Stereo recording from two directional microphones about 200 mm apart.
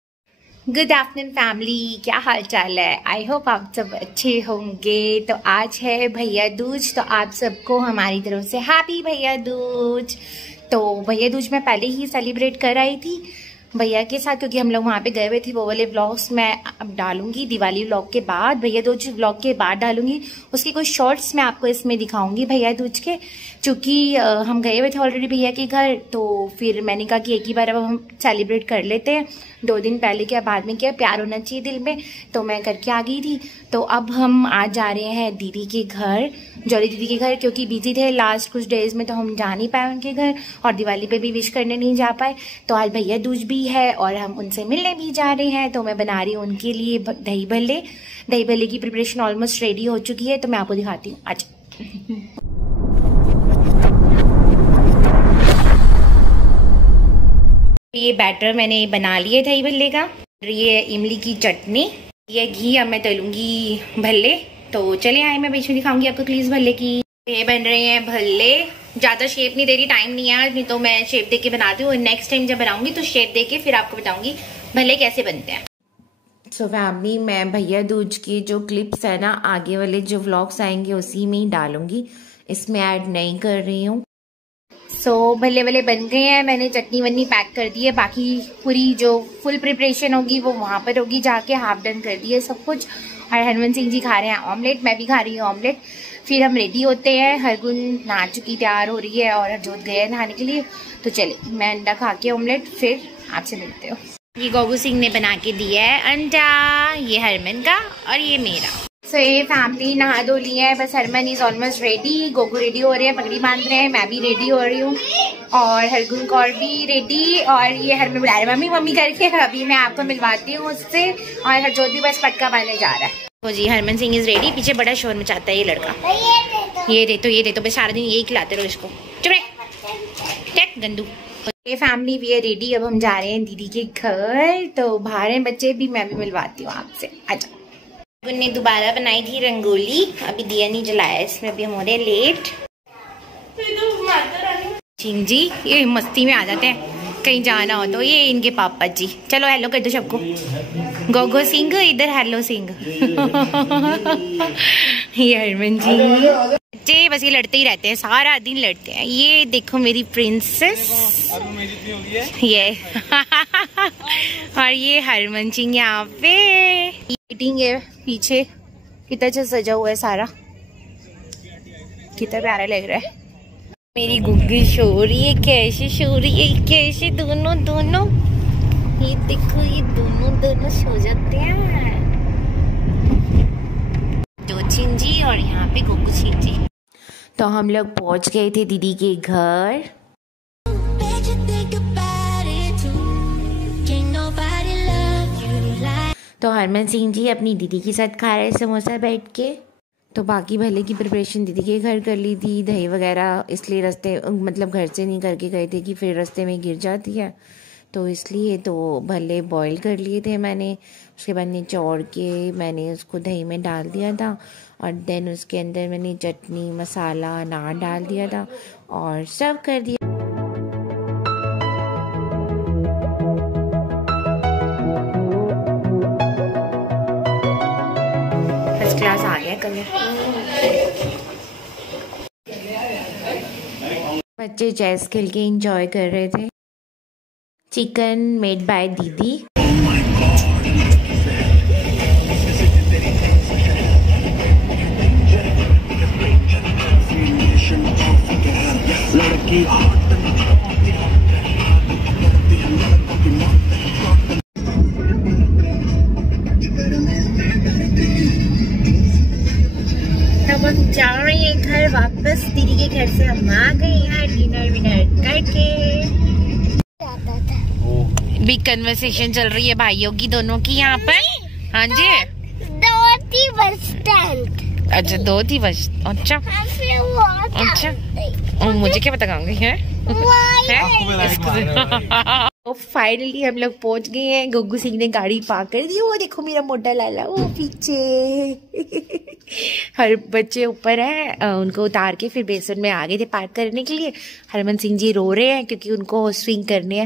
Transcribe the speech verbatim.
Good afternoon family, क्या हाल चाल है। आई होप आप सब अच्छे होंगे। तो आज है भैया दूज, तो आप सबको हमारी तरफ से हैप्पी भैया दूज। तो भैया दूज मैं पहले ही सेलिब्रेट कर आई थी भैया के साथ, क्योंकि हम लोग वहाँ पे गए हुए थे। वो वाले व्लॉग्स मैं अब डालूंगी दिवाली व्लॉग के बाद, भैया दूज व्लॉग के बाद डालूंगी। उसके कुछ शॉर्ट्स मैं आपको इसमें दिखाऊंगी भैया दूज के, क्योंकि हम गए हुए थे ऑलरेडी भैया के घर। तो फिर मैंने कहा कि एक ही बार अब हम सेलिब्रेट कर लेते हैं, दो दिन पहले क्या बाद में क्या, प्यार होना चाहिए दिल में। तो मैं करके आ गई थी। तो अब हम आज जा रहे हैं दीदी के घर, जॉली दीदी के घर, क्योंकि बिजी थे लास्ट कुछ डेज में, तो हम जा नहीं पाए उनके घर और दिवाली पे भी विश करने नहीं जा पाए। तो आज भैया दूज भी है और हम उनसे मिलने भी जा रहे हैं। तो मैं बना रही हूँ उनके लिए दही भल्ले। दही भल्ले की प्रिपरेशन ऑलमोस्ट रेडी हो चुकी है, तो मैं आपको दिखाती हूँ आज। ये बैटर मैंने बना लिए दही भल्ले का। ये इमली की चटनी, ये घी, अब मैं तलूंगी भल्ले। तो चले आए, मैं बीच में दिखाऊंगी आपको प्लीज भल्ले की। ये बन रहे हैं भल्ले। ज्यादा शेप नहीं दे रही, टाइम नहीं है, नहीं तो मैं शेप दे के बनाती हूँ। नेक्स्ट टाइम जब बनाऊंगी तो शेप दे के फिर आपको बताऊंगी भल्ले कैसे बनते हैं। सो फैमिली, मैं भैया दूज की जो क्लिप्स है ना, आगे वाले जो व्लॉग्स आएंगे उसी में ही डालूंगी, इसमें ऐड नहीं कर रही हूँ। सो so, भल्ले भल्ले बन गए हैं। मैंने चटनी वन्नी पैक कर दी है, बाकी पूरी जो फुल प्रिपरेशन होगी वो वहाँ पर होगी जाके। हाफ डन कर दिए सब कुछ। और हरमन सिंह जी खा रहे हैं ऑमलेट, मैं भी खा रही हूँ ऑमलेट। फिर हम रेडी होते हैं। हरगुन नहा चुकी तैयार हो रही है और हरजोत गए नहाने के लिए। तो चले, मैं अंडा खा के ऑमलेट फिर आपसे मिलते हो। ये गोगू सिंह ने बना के दिया है अंडा, ये हरमन का और ये मेरा। सो so, ये फैमिली नहा धो लिया है, बस Harman is almost ready, गोगू ready हो रहे हैं, पगड़ी बांध रहे हैं, मैं भी रेडी हो रही हूँ और हरगुन कौर भी रेडी। और ये हरमन बुला रहे मम्मी मम्मी करके, अभी मैं आपको मिलवाती हूँ उससे। और हरजोत भी बस पटका बांधने जा रहा है। तो जी हरमन सिंह इज रेडी। पीछे बड़ा शोर मचाता है ये लड़का। ये दे तो ये दे तो बस सारा दिन यही खिलाते रहो इसको। चुप रहे गंदू। ये फैमिली भी है रेडी, अब हम जा रहे हैं दीदी के घर। तो बाहर हैं बच्चे भी, मैं भी मिलवाती हूँ आपसे। अच्छा, ने दोबारा बनाई थी रंगोली, अभी दिया नहीं जलाया इसमें, अभी हम हो रहे लेट। सिंह जी ये मस्ती में आ जाते हैं, कहीं जाना हो तो। ये इनके पापा जी, चलो हेलो कर दो सबको। गोगो सिंह इधर हेलो सिंह। ये हरमन जी बच्चे बस ये लड़ते ही रहते हैं, सारा दिन लड़ते हैं। ये देखो मेरी प्रिंसेस, ये और ये हरमन सिंह यहाँ पे मीटिंग है। पीछे कितना अच्छा सजा हुआ है सारा, कितना प्यारा लग रहा है। मेरी गुग्गी सो रही है, कैसे सो रही है, कैसे दोनों दोनों ये देखो, ये दोनों दोनों सो जाते हैं। दो सिंह जी और यहाँ पे गोगू सिंह जी। तो हम लोग पहुंच गए थे दीदी के घर। तो हरमन सिंह जी अपनी दीदी के साथ खा रहे समोसा बैठ के। तो बाकी भले की प्रिपरेशन दीदी के घर कर ली थी, दही वगैरह इसलिए रास्ते मतलब घर से नहीं करके गए थे कि फिर रास्ते में गिर जाती है, तो इसलिए तो भले बॉईल कर लिए थे मैंने। उसके बाद निचोड़ के मैंने उसको दही में डाल दिया था और देन उसके अंदर मैंने चटनी मसाला अनार डाल दिया था और सर्व कर दिया। फर्स्ट क्लास आ गया कलर। बच्चे चेस खेल के एंजॉय कर रहे थे। चिकन मेड बाय दीदी। तब हम जा रहे हैं घर वापस। दीदी के घर से हम आ गए हैं डिनर विनर करके। बिग कन्वर्सेशन चल रही है भाइयों की दोनों की यहाँ पर। हाँ जी, दो थी बस स्टैंड। अच्छा दो थी बस। अच्छा अच्छा, और मुझे क्या पता कहाँ गई है। तो फाइनली हम लोग पहुंच गए हैं। गोगू सिंह ने गाड़ी पार्क कर दी। वो देखो मेरा मोटा लाला वो पीछे। हर बच्चे ऊपर है, उनको उतार के फिर बेसमेंट में आ गए थे पार्क करने के लिए। हरमन सिंह जी रो रहे हैं क्योंकि उनको स्विंग करने हैं।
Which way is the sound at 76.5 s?
45° left (ahead or behind).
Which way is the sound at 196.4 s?
50° left (ahead or behind).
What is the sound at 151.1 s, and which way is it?
A woman's voice, centre (ahead or behind).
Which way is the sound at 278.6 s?
Centre (ahead or behind).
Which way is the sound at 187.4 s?
55° left (ahead or behind).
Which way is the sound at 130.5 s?
Centre (ahead or behind).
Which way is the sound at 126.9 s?
Centre (ahead or behind).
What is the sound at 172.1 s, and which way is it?
Speech, centre (ahead or behind).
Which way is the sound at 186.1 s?
35° right (ahead or behind).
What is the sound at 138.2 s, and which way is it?
A woman's voice, centre (ahead or behind).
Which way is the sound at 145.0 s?
Centre (ahead or behind).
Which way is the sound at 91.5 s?
5° left (ahead or behind).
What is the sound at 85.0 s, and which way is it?
A woman's voice, 5° left (ahead or behind).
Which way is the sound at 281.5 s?
Centre (ahead or behind).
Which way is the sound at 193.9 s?
Centre (ahead or behind).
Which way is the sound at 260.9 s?
Centre (ahead or behind).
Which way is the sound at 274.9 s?
Centre (ahead or behind).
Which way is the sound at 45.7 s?
5° left (ahead or behind).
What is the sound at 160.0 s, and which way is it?
Speech, centre (ahead or behind).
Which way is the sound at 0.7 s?
Centre (ahead or behind).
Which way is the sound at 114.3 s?
Centre (ahead or behind).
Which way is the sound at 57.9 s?
Centre (ahead or behind).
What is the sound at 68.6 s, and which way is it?
A woman's voice, centre (ahead or behind).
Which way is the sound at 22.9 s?
5° left (ahead or behind).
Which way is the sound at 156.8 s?
Centre (ahead or behind).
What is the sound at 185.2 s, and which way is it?
Vehicle, 35° right (ahead or behind).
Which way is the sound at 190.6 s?
Centre (ahead or behind).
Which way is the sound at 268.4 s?
Centre (ahead or behind).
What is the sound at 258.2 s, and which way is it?
Music, 50° left (ahead or behind).